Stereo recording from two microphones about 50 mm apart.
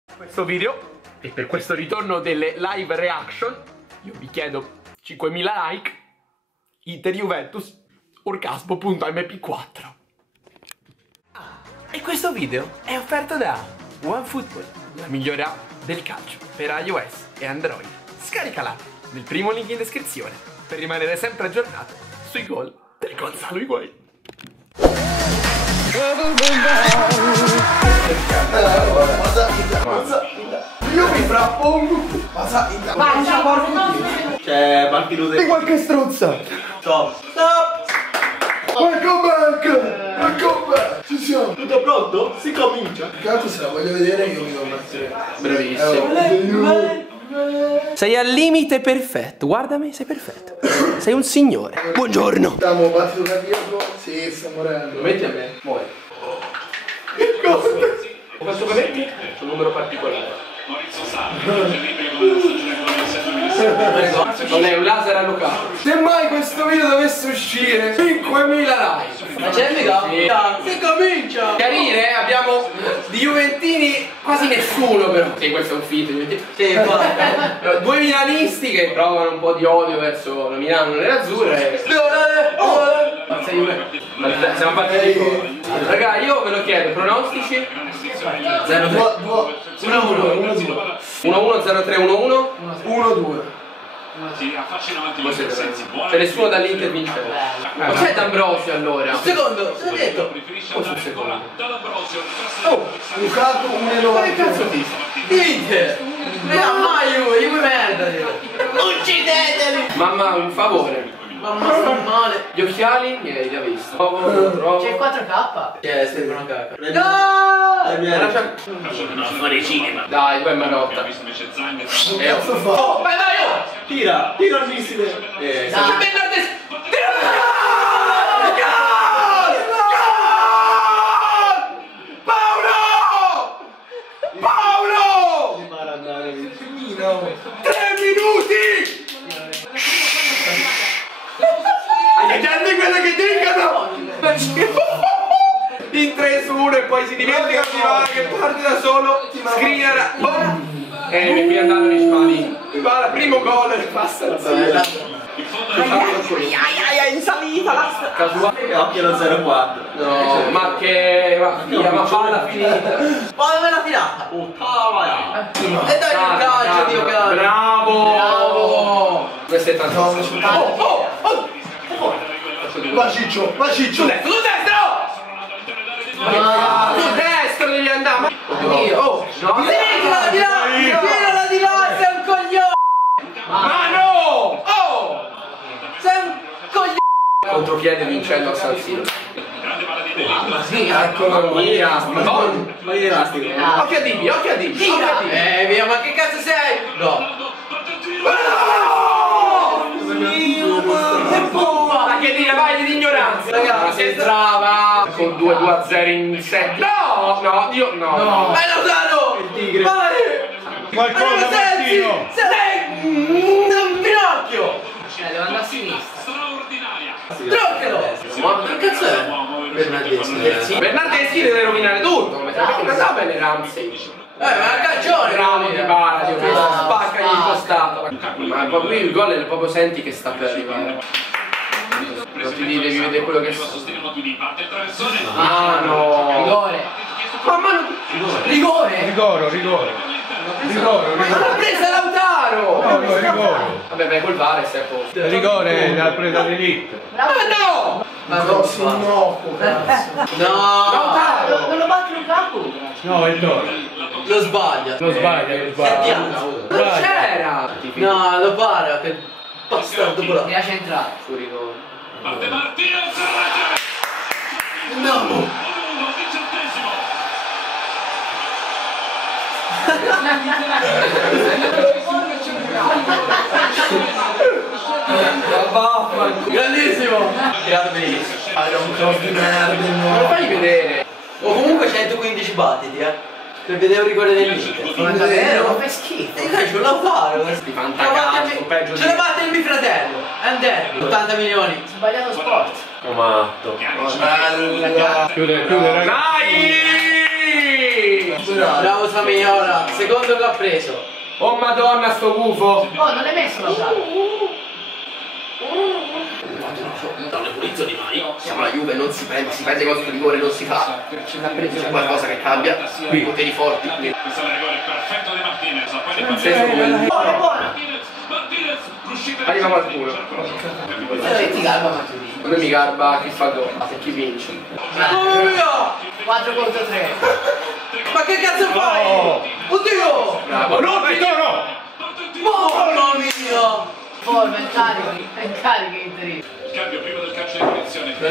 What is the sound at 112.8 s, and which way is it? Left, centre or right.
A man's voice, centre.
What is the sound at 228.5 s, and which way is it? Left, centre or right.
A man's voice, centre.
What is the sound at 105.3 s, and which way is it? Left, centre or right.
A man's voice, centre.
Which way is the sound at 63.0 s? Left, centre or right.
Centre.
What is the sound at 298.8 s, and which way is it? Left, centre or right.
A man's voice, centre.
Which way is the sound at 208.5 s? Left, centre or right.
Centre.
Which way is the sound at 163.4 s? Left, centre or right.
Centre.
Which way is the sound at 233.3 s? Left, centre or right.
Centre.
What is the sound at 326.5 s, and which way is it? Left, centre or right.
A man's voice, centre.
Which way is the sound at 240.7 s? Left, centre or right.
Centre.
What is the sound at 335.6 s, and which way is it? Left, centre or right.
A woman's voice, right.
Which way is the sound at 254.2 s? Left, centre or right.
Centre.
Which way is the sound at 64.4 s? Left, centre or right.
Centre.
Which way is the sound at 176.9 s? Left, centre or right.
Centre.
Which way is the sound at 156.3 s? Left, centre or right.
Right.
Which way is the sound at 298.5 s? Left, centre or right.
Centre.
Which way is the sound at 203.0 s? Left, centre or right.
Centre.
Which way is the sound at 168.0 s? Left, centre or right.
Centre.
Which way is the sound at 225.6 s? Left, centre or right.
Centre.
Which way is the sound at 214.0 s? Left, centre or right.
Centre.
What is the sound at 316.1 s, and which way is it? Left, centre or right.
A man's voice, centre.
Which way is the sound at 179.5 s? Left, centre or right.
Centre.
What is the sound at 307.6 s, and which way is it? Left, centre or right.
Speech, centre.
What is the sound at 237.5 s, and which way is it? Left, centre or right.
A man's voice, centre.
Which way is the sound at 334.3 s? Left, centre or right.
Centre.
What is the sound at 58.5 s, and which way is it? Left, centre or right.
Speech, centre.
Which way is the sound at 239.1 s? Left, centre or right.
Left.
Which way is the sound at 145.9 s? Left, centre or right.
Centre.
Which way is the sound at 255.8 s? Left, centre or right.
Centre.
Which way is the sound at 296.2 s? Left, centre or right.
Centre.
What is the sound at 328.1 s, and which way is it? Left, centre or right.
A man's voice, centre.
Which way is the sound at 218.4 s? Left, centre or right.
Centre.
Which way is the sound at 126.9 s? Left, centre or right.
Centre.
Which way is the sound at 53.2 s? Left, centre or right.
Right.